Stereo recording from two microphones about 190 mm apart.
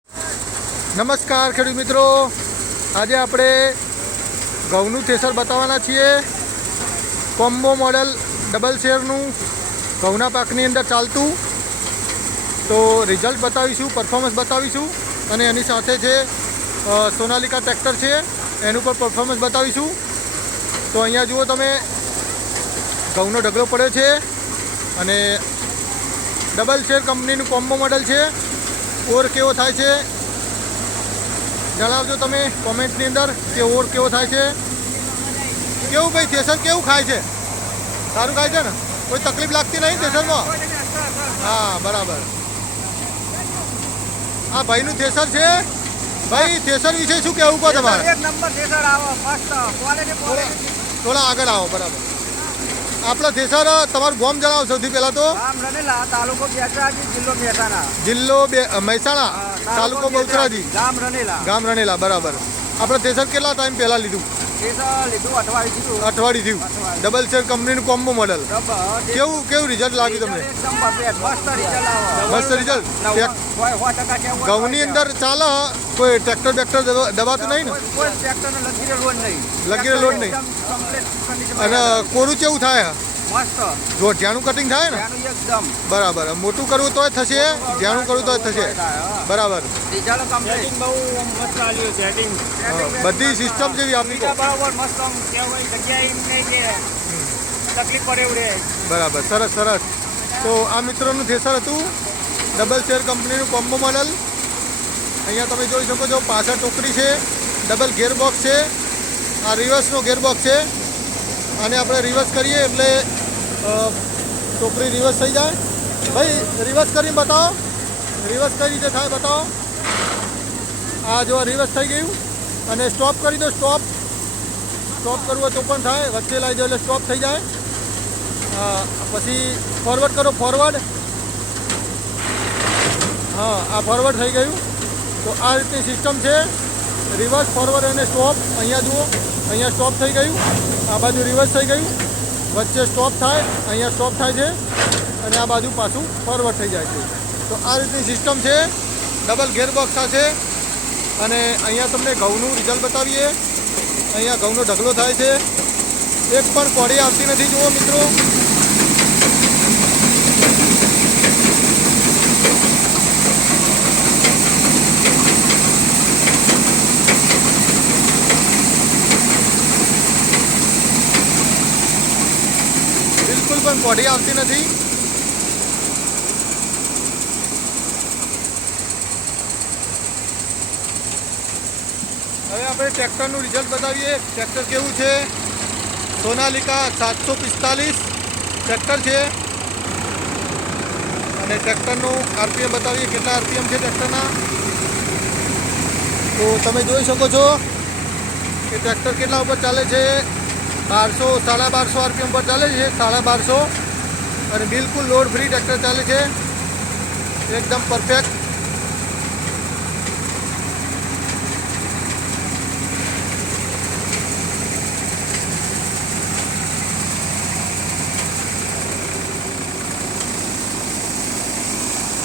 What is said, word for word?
નમસ્કાર ખેડૂત મિત્રો, આજે આપણે ઘઉંનું થ્રેસર બતાવવાના છીએ. કોમ્બો મોડલ ડબલ શેરનું ઘઉંના પાકની અંદર ચાલતું. તો રિઝલ્ટ બતાવીશું, પરફોર્મન્સ બતાવીશું અને એની સાથે છે સોનાલિકા ટ્રેક્ટર છે એનું પણ પરફોર્મન્સ બતાવીશું. તો અહીંયા જુઓ તમે, ઘઉંનો ઢગલો પડ્યો છે અને ડબલ શેર કંપનીનું કોમ્બો મોડલ છે. ઓર કેવો થાય છે જણાવજો તમે કોમેન્ટની અંદર કે ઓર કેવો થાય છે. કેવું ભાઈ થ્રેસર કેવું ખાય છે? સારું ખાય છે ને? કોઈ તકલીફ લાગતી નહીં થ્રેસરમાં? હા, બરાબર. આ ભાઈનું થ્રેસર છે. ભાઈ થ્રેસર વિશે શું કહેવું કહો તમારે? એક નંબર થ્રેસર આવો, મસ્ત ક્વોલિટી ક્વોલિટી. થોડા આગળ આવો. બરાબર. આપણા થ્રેસર તમારું ગામ જણાવો સૌથી પહેલાં તો. ગામ રનેલા, તાલુકો બેચરાજી, જિલ્લો મહેસાણા. જિલ્લો મહેસાણા, તાલુકો બહુચરાજી, ગામ રનેલા. ગામ રનેલા, બરાબર. આપણે થ્રેસર કેટલા ટાઈમ પહેલાં લીધું? લીધું અઠવાડિયું અઠવાડિયું થયું. ડબલ શેર કંપનીનું કોમ્બો મોડલ. કેવું કેવું રિઝલ્ટ લાગ્યું તમને? મસ્ત રિઝલ્ટ. ઘઉંની અંદર ચાલે? કોઈ ટ્રેક્ટર બેક્ટર દબાતું નહીં ને? લગીરે લોડ નહીં. અને કોરું કેવું થાય? જો જ્યાંનું કટિંગ થાય ને, બરાબર. મોટું કરવું તોય થશે, જ્યાંનું કરવું તોય થશે. બરાબર. બધી સિસ્ટમ જેવી આપી. બરાબર, સરસ સરસ. તો આ મિત્રોનું થ્રેસર હતું, ડબલ શેર કંપનીનું કોમ્બો મોડલ. અહીંયા તમે જોઈ શકો છો, પાછળ ટોકરી છે, ડબલ ગેરબોક્સ છે. આ રિવર્સનો ગેરબોક્સ છે. આને આપણે રિવર્સ કરીએ એટલે ટોકરી રિવર્સ થઈ જાય. ભાઈ રિવર્સ કરીને બતાવો, રિવર્સ કઈ રીતે થાય બતાવો. આ જો રિવર્સ થઈ ગયું. અને સ્ટોપ કરી દો. સ્ટોપ સ્ટોપ કરવું હોય તો પણ થાય. વચ્ચે લાવી દો એટલે સ્ટોપ થઈ જાય. પછી ફોરવર્ડ કરો. ફોરવર્ડ, હા, આ ફોરવર્ડ થઈ ગયું. તો આ રીતની સિસ્ટમ છે. રિવર્સ, ફોરવર્ડ અને સ્ટોપ. અહીંયા જુઓ, અહીંયા સ્ટોપ થઈ ગયું, આ બાજુ રિવર્સ થઈ ગયું, વચ્ચે સ્ટોપ થાય, અહીંયા સ્ટોપ થાય છે અને આ બાજુ પાછું ફોરવર્ડ થઈ જાય છે. તો આ રીતની સિસ્ટમ છે. ડબલ ગેરબોક્સ આ છે. અને અહીંયા તમને ઘઉંનું રિઝલ્ટ બતાવીએ. અહીંયા ઘઉંનો ઢગલો થાય છે, એક પણ કોડી આવતી નથી. જુઓ મિત્રો, બિલકુલ પણ કોડી આવતી નથી. હવે આપણે ટ્રેક્ટરનું રિઝલ્ટ બતાવીએ. ટ્રેક્ટર કેવું છે? સોનાલિકા સાતસો પિસ્તાલીસ ટ્રેક્ટર છે. અને ટ્રેક્ટરનું આરપીએમ બતાવીએ, કેટલા આરપીએમ છે ટ્રેક્ટરના. તો તમે જોઈ શકો છો કે ટ્રેક્ટર કેટલા ઉપર ચાલે છે. બારસો સાડા બારસો આરપીએમ પર ચાલે છે, સાડા બારસો. અને બિલકુલ લોડ ફ્રી ટ્રેક્ટર ચાલે છે, એકદમ પરફેક્ટ.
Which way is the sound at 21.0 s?
10° left (ahead or behind).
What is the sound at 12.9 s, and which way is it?
Speech, 10° left (ahead or behind).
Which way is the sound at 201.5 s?
10° left (ahead or behind).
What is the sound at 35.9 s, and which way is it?
Speech, 5° left (ahead or behind).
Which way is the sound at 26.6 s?
10° left (ahead or behind).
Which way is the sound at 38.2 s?
5° left (ahead or behind).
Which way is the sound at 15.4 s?
30° left (ahead or behind).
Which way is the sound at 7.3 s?
15° left (ahead or behind).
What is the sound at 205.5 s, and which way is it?
Speech, 5° left (ahead or behind).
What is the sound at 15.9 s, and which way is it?
Speech, 15° left (ahead or behind).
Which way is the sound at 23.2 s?
15° left (ahead or behind).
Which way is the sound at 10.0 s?
10° left (ahead or behind).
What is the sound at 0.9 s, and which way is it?
Speech, 10° left (ahead or behind).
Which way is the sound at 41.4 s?
5° left (ahead or behind).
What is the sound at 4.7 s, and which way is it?
Speech, 15° left (ahead or behind).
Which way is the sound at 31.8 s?
10° left (ahead or behind).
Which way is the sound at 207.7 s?
5° left (ahead or behind).